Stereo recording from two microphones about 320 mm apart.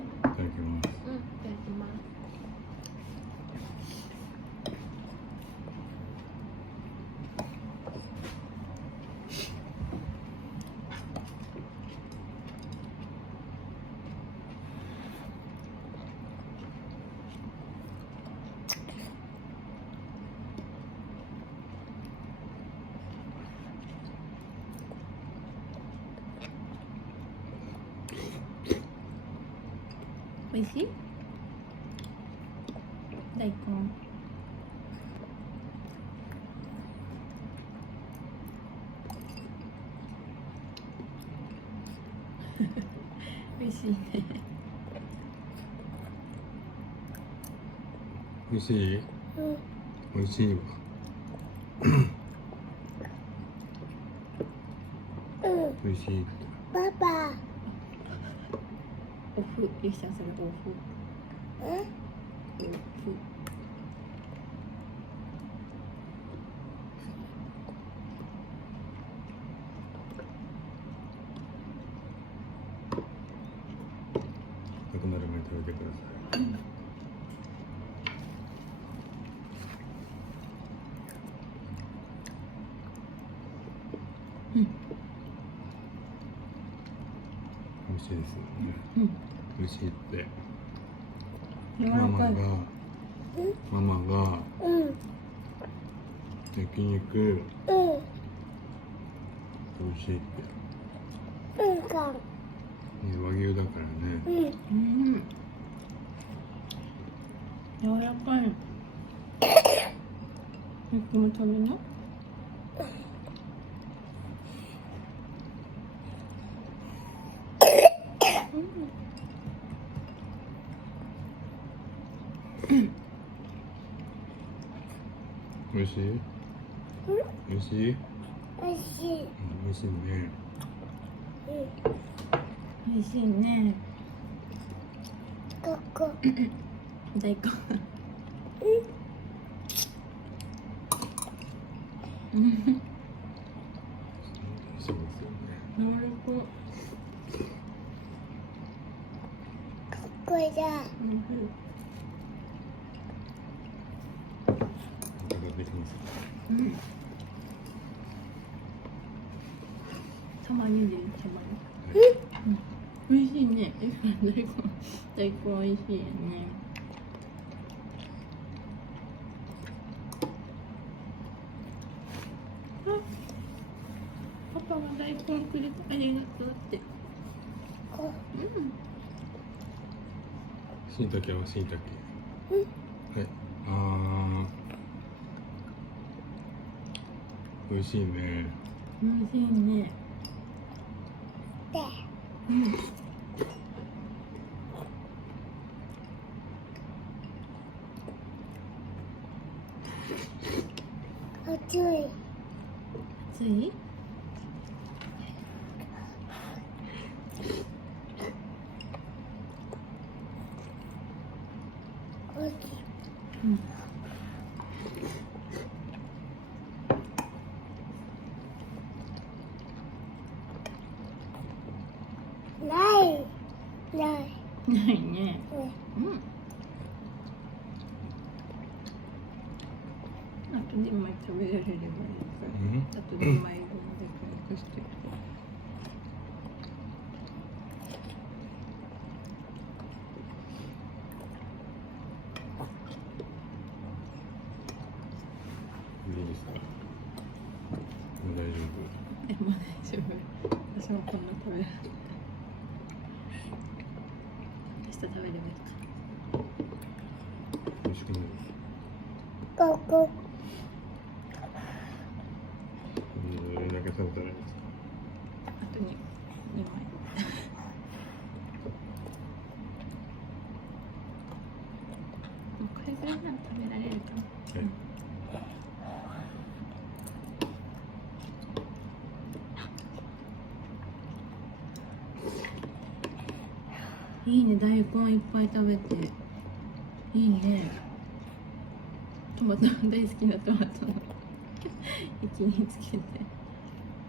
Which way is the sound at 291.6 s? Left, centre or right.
Right.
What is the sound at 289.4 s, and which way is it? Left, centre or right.
Speech, right.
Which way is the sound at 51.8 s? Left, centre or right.
Left.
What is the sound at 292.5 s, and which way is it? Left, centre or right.
Speech, right.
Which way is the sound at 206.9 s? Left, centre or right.
Left.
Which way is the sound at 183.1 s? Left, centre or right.
Left.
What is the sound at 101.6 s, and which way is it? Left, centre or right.
A child's voice, centre.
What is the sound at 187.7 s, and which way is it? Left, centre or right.
Speech, left.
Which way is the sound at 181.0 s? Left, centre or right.
Left.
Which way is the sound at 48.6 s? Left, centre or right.
Left.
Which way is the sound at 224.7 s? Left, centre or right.
Right.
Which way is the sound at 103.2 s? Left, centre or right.
Left.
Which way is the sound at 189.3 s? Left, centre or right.
Right.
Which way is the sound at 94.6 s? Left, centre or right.
Centre.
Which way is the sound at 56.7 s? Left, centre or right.
Centre.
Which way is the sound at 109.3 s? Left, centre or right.
Centre.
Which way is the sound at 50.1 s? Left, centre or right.
Left.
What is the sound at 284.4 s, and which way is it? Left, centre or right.
Speech, right.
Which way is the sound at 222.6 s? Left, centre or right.
Centre.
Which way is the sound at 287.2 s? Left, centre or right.
Right.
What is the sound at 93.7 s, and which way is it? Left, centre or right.
Speech, left.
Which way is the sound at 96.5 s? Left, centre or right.
Left.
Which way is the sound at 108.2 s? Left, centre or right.
Centre.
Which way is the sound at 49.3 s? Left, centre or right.
Centre.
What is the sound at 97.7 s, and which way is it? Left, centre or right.
A child's voice, centre.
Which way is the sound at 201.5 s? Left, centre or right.
Centre.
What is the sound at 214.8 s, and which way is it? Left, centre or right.
Mechanisms, left.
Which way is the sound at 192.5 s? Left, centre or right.
Left.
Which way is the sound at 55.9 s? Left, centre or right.
Left.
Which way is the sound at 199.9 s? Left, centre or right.
Left.